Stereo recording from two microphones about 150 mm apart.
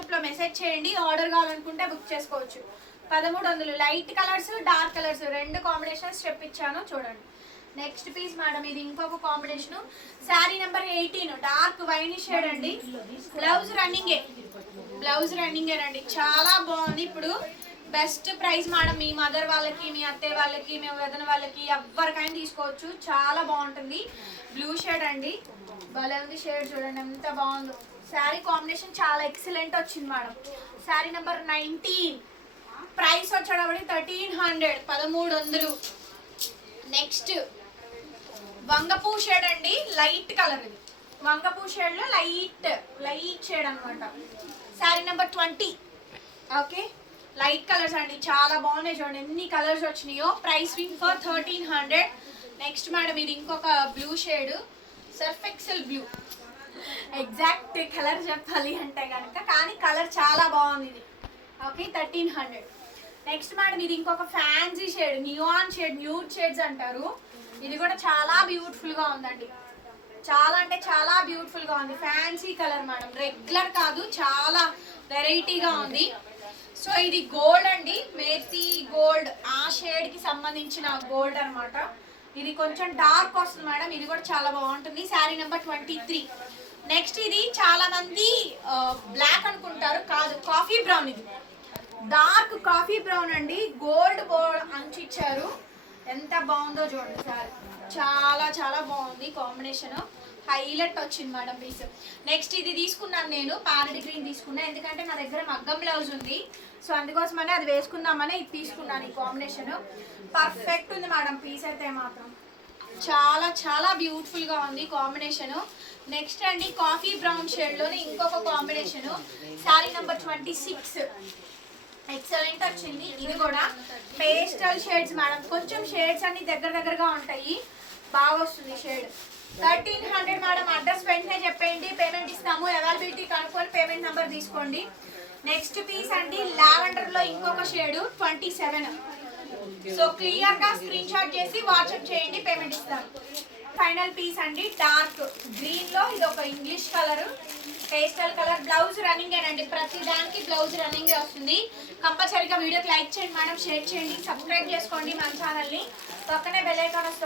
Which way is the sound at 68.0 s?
10° right (ahead or behind).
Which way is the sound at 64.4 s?
10° right (ahead or behind).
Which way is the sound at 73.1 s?
Centre (ahead or behind).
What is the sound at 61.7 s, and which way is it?
A woman's voice, 10° right (ahead or behind).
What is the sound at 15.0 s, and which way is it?
A woman's voice, 5° right (ahead or behind).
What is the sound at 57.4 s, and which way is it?
A woman's voice, 15° right (ahead or behind).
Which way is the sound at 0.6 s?
10° right (ahead or behind).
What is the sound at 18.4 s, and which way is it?
A woman's voice, 10° right (ahead or behind).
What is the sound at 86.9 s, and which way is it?
A child's voice, 15° right (ahead or behind).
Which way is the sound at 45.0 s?
10° right (ahead or behind).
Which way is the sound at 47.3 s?
15° right (ahead or behind).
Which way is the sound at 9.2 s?
10° right (ahead or behind).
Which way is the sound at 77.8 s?
20° right (ahead or behind).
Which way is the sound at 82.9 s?
15° right (ahead or behind).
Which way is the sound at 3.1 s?
10° right (ahead or behind).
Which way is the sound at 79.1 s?
10° right (ahead or behind).